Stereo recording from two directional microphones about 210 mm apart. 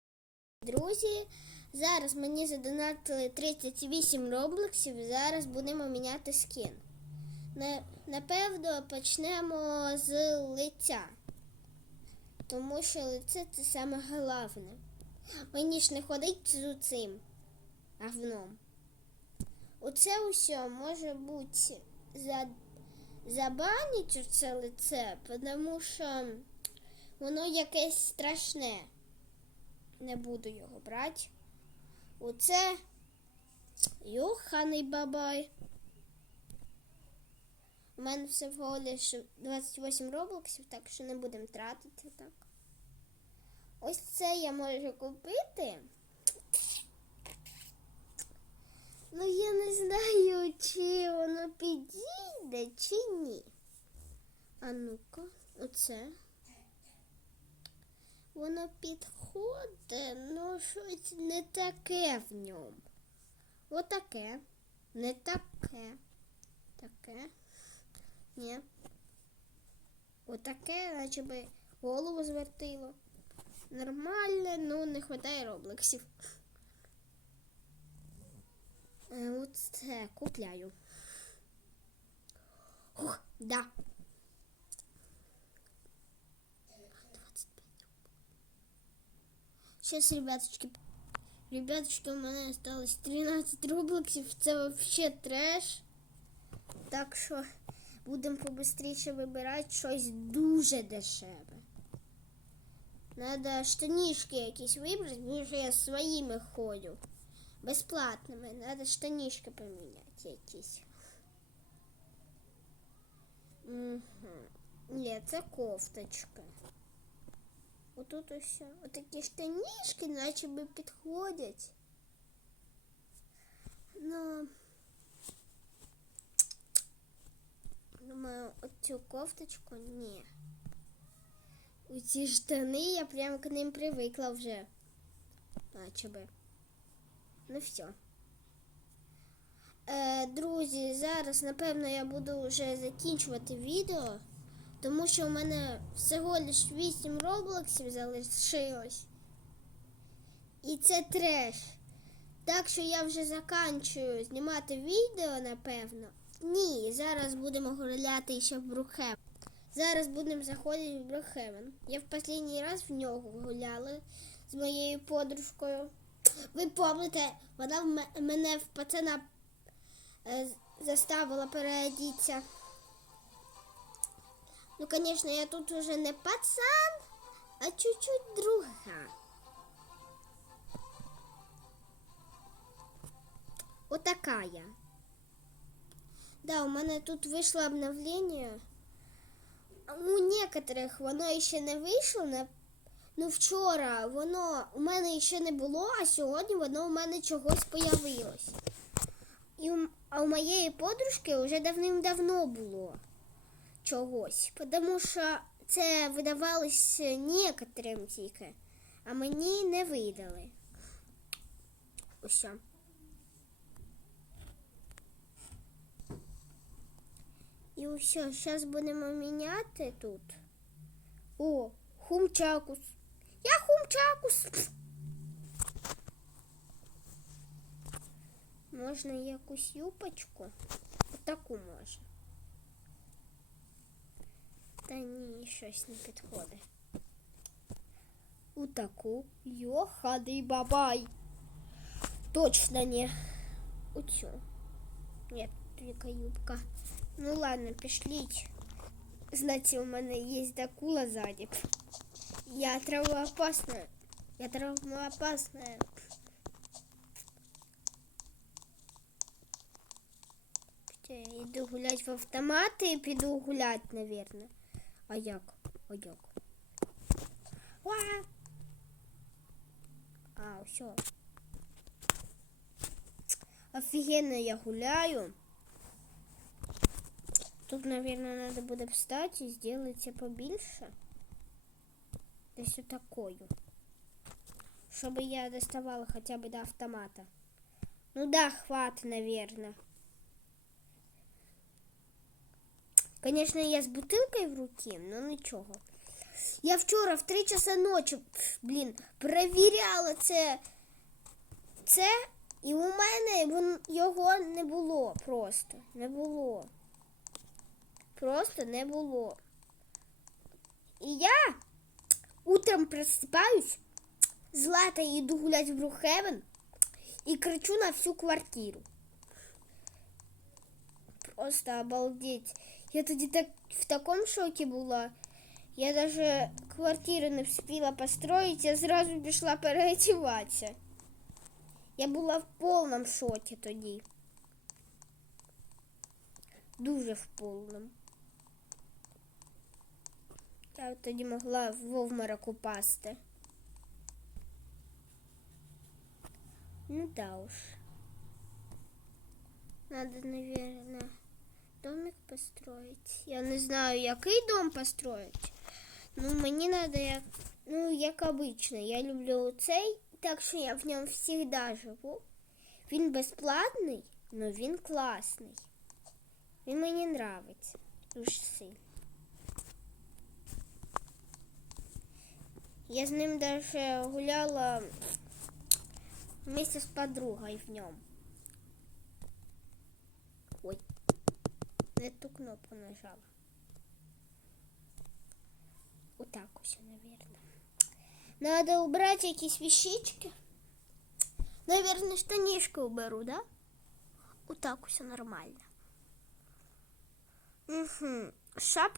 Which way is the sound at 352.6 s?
10° right (ahead or behind).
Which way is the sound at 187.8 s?
15° right (ahead or behind).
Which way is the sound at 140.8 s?
15° right (ahead or behind).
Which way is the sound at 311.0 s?
5° right (ahead or behind).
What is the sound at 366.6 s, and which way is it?
A child's voice, 10° right (ahead or behind).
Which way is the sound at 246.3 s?
5° right (ahead or behind).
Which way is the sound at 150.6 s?
20° right (ahead or behind).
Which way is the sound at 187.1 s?
20° right (ahead or behind).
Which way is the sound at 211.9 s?
10° right (ahead or behind).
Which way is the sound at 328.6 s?
10° right (ahead or behind).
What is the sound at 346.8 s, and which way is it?
A woman's voice, 5° right (ahead or behind).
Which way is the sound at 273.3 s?
10° right (ahead or behind).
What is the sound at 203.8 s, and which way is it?
A child's voice, 5° right (ahead or behind).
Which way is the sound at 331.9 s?
10° right (ahead or behind).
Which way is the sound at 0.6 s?
20° right (ahead or behind).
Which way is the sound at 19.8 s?
15° right (ahead or behind).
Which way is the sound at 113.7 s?
20° right (ahead or behind).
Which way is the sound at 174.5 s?
20° right (ahead or behind).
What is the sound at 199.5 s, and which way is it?
A child's voice, 10° right (ahead or behind).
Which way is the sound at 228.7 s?
5° right (ahead or behind).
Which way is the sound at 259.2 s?
40° left (ahead or behind).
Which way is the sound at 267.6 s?
10° right (ahead or behind).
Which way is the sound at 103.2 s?
15° right (ahead or behind).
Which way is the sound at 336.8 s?
5° right (ahead or behind).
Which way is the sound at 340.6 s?
10° right (ahead or behind).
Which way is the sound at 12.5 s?
20° right (ahead or behind).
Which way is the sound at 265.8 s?
10° right (ahead or behind).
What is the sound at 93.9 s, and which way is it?
A child's voice, 20° right (ahead or behind).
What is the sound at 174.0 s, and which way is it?
Music, 15° right (ahead or behind).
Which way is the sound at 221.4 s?
5° right (ahead or behind).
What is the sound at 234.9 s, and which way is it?
A woman's voice, 10° right (ahead or behind).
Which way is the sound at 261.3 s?
10° right (ahead or behind).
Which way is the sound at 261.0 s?
10° right (ahead or behind).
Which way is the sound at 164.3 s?
20° right (ahead or behind).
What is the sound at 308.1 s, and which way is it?
A child's voice, 5° right (ahead or behind).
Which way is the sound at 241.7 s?
10° right (ahead or behind).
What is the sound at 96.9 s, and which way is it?
A woman's voice, 10° right (ahead or behind).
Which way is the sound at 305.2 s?
10° right (ahead or behind).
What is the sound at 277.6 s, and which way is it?
A woman's voice, 10° right (ahead or behind).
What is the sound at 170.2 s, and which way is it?
A child's voice, 20° right (ahead or behind).